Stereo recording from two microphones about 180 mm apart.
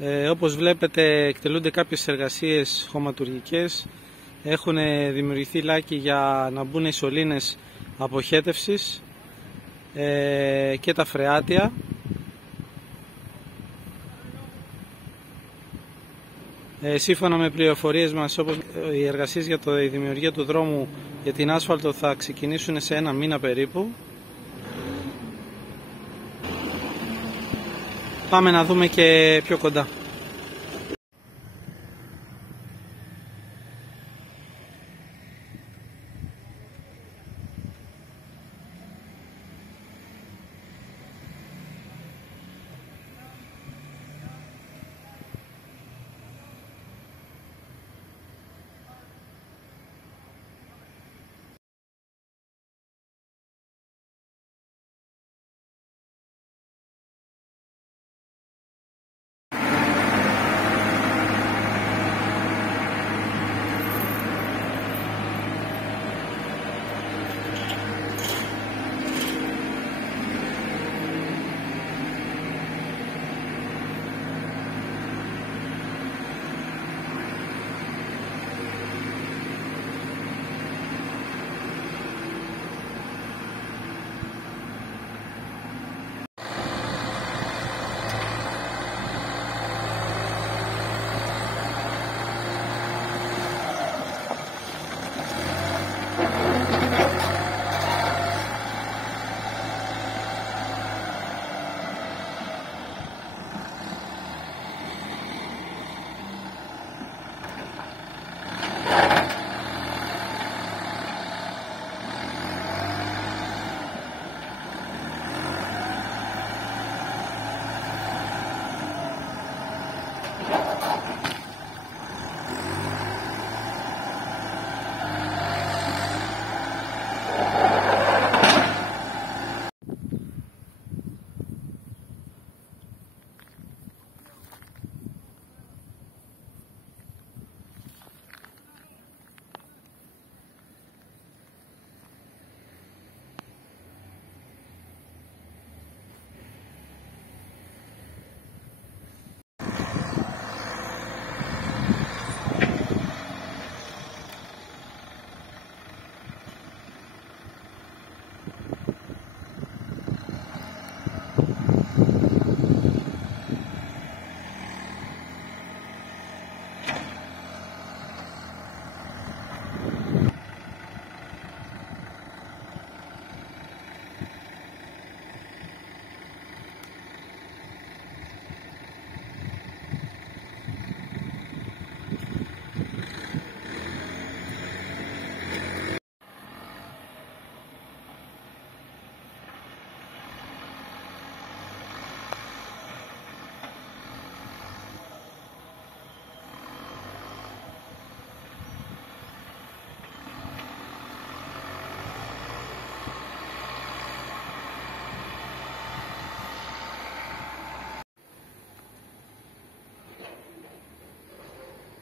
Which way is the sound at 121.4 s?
20° right (ahead or behind).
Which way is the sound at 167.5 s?
25° right (ahead or behind).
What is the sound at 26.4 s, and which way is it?
Vehicle, 25° right (ahead or behind).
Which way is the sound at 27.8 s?
30° right (ahead or behind).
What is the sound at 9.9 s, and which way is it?
Speech, centre (ahead or behind).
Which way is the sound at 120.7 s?
10° right (ahead or behind).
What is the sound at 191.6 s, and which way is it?
Vehicle, 10° left (ahead or behind).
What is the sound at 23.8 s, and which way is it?
Speech, centre (ahead or behind).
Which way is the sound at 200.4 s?
10° left (ahead or behind).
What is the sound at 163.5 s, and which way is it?
Vehicle, 40° right (ahead or behind).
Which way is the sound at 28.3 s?
5° right (ahead or behind).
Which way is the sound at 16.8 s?
5° right (ahead or behind).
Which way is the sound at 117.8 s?
15° right (ahead or behind).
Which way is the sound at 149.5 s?
10° right (ahead or behind).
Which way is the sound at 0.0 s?
Centre (ahead or behind).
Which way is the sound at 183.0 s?
90° right.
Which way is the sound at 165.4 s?
45° right (ahead or behind).